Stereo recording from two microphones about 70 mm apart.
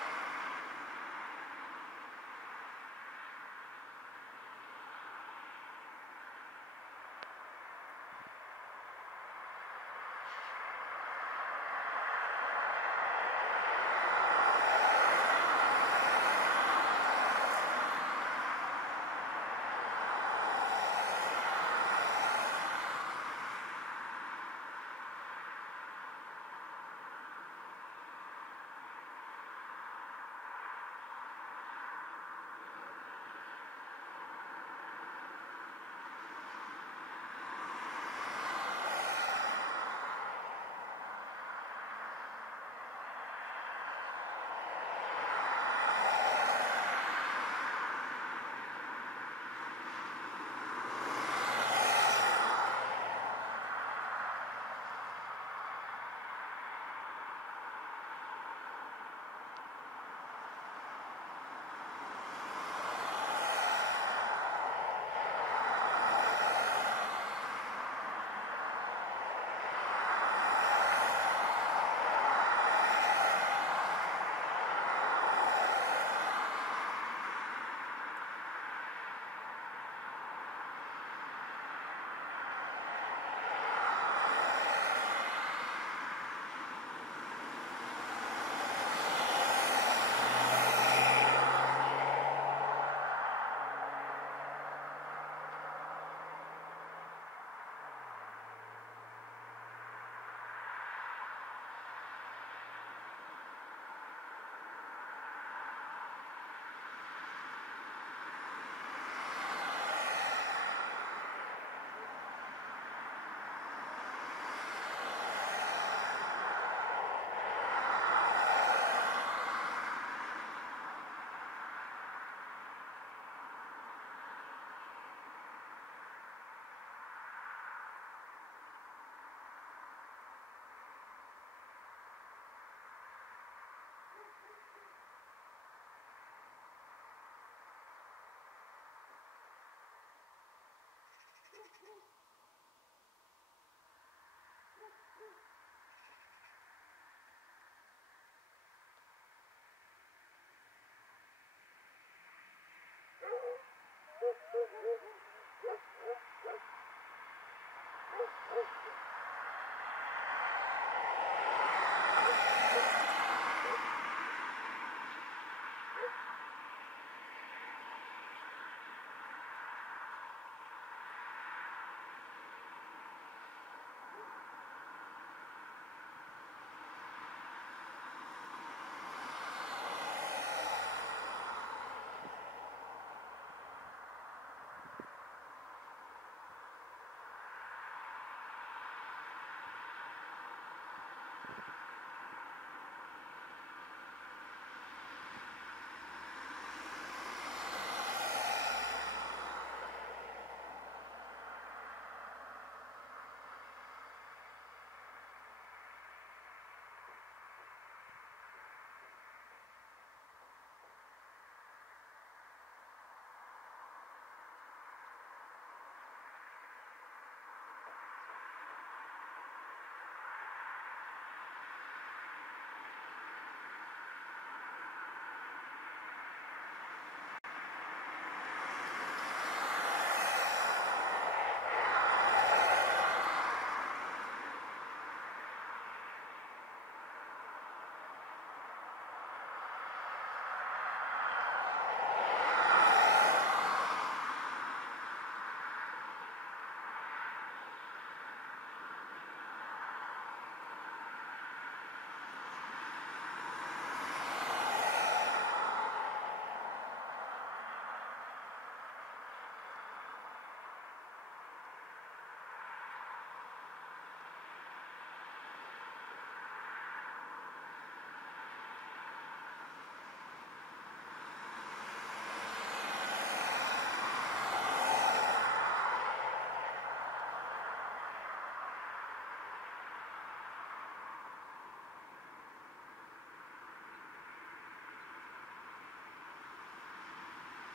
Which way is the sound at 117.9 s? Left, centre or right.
Right.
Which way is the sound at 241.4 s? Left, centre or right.
Right.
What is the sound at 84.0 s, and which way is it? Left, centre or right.
Vehicle, right.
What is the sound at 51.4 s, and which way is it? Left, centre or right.
Vehicle, centre.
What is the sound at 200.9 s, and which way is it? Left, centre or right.
Vehicle, right.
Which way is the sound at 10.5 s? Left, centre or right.
Right.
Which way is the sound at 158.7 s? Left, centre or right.
Right.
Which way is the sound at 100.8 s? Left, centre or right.
Centre.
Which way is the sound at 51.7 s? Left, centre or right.
Right.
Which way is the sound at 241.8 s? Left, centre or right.
Right.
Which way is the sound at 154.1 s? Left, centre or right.
Right.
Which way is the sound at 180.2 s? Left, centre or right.
Right.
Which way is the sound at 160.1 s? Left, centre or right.
Right.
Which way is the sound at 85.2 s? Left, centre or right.
Centre.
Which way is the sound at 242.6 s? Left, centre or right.
Right.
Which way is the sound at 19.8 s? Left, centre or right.
Centre.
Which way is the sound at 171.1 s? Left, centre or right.
Centre.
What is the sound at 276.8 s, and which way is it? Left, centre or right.
Vehicle, right.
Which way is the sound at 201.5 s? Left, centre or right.
Right.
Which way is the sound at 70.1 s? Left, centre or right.
Right.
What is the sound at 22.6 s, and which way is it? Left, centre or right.
Vehicle, centre.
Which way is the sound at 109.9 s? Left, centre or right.
Right.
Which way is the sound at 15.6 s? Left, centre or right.
Right.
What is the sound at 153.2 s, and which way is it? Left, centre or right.
Dog, right.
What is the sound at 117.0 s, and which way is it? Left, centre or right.
Vehicle, right.